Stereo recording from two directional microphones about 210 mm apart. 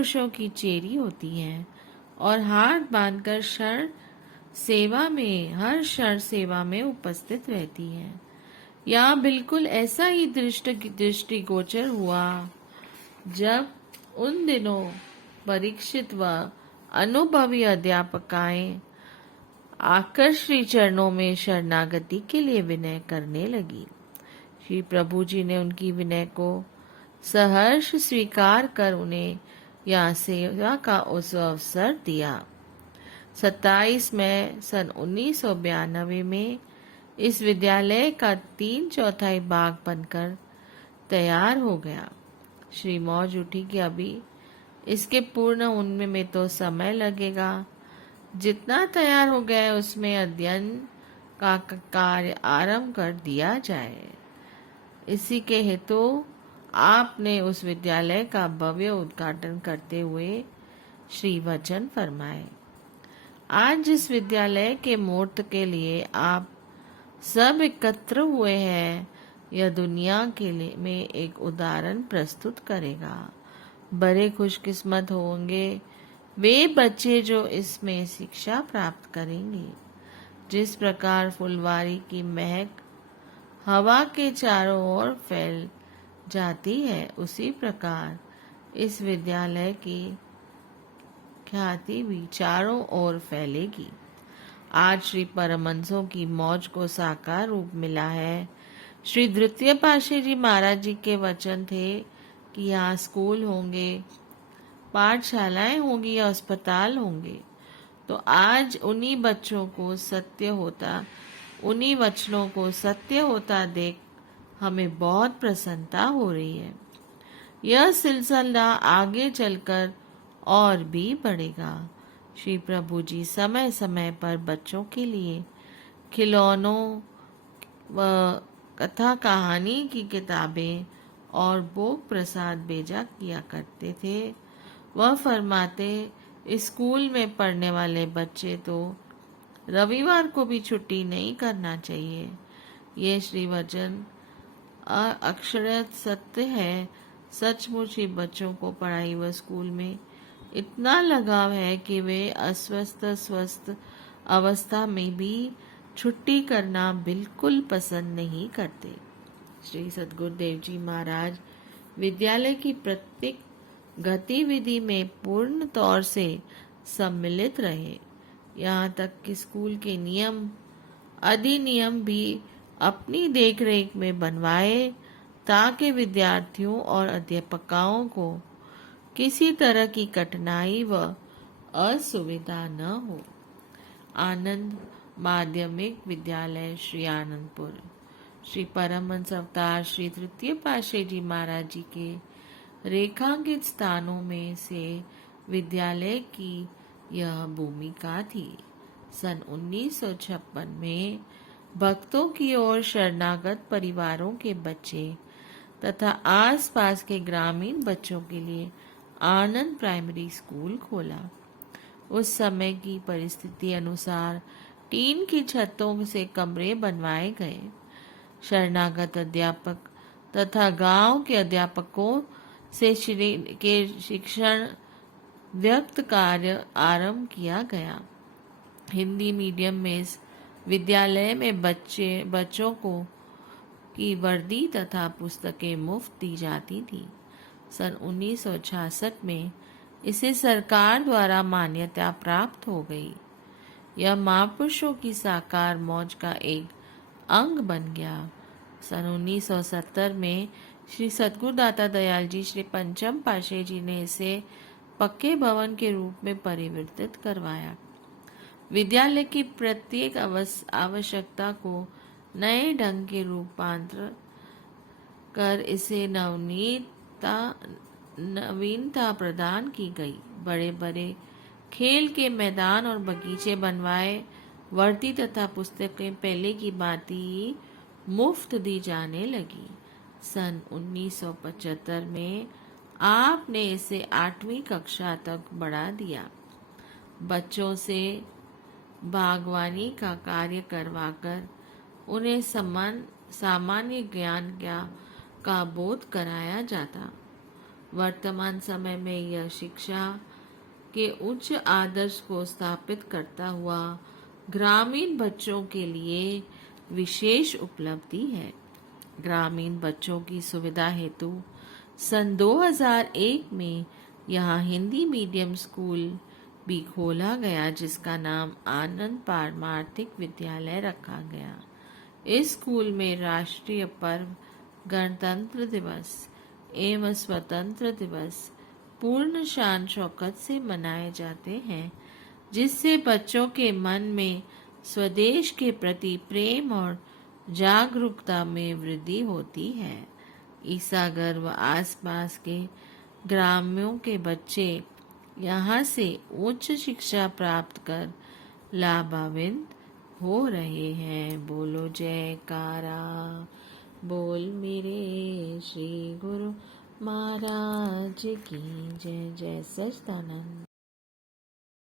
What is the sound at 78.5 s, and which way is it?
Speech, 65° right (ahead or behind).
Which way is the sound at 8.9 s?
50° right (ahead or behind).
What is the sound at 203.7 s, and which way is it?
A woman's voice, 55° right (ahead or behind).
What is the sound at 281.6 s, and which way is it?
A woman's voice, 50° right (ahead or behind).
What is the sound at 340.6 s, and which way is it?
Speech, 60° right (ahead or behind).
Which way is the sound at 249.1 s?
55° right (ahead or behind).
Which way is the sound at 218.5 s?
60° right (ahead or behind).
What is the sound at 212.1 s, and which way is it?
A woman's voice, 50° right (ahead or behind).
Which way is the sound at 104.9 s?
60° right (ahead or behind).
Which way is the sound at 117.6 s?
60° right (ahead or behind).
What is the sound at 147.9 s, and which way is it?
A woman's voice, 65° right (ahead or behind).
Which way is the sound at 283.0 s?
50° right (ahead or behind).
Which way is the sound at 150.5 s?
60° right (ahead or behind).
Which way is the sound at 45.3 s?
55° right (ahead or behind).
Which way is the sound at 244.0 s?
55° right (ahead or behind).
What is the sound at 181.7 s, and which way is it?
A woman's voice, 35° right (ahead or behind).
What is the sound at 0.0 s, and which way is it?
A woman's voice, 45° right (ahead or behind).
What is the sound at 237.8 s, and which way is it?
A woman's voice, 55° right (ahead or behind).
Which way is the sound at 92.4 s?
60° right (ahead or behind).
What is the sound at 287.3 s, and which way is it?
A woman's voice, 50° right (ahead or behind).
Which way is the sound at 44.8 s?
50° right (ahead or behind).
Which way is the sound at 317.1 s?
55° right (ahead or behind).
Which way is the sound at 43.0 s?
55° right (ahead or behind).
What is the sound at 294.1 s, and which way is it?
A woman's voice, 50° right (ahead or behind).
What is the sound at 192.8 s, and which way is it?
Speech, 50° right (ahead or behind).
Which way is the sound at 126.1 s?
60° right (ahead or behind).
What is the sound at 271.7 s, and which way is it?
A woman's voice, 50° right (ahead or behind).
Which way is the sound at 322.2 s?
60° right (ahead or behind).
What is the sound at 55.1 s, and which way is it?
A woman's voice, 55° right (ahead or behind).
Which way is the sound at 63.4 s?
55° right (ahead or behind).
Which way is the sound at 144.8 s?
60° right (ahead or behind).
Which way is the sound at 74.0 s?
60° right (ahead or behind).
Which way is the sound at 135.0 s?
60° right (ahead or behind).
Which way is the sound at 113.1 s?
60° right (ahead or behind).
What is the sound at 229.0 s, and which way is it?
A woman's voice, 55° right (ahead or behind).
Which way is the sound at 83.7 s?
65° right (ahead or behind).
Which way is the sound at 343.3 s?
60° right (ahead or behind).